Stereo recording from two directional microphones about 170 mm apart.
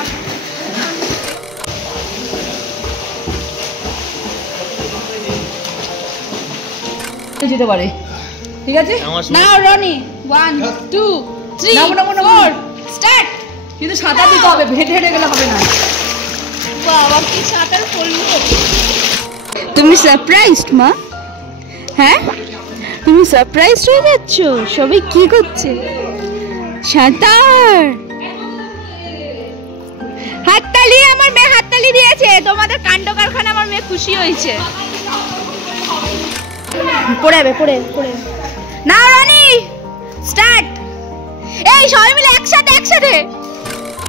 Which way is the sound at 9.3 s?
40° left (ahead or behind).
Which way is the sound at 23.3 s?
70° right (ahead or behind).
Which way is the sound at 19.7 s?
90° right.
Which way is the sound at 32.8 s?
5° left (ahead or behind).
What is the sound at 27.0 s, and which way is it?
Speech, 65° right (ahead or behind).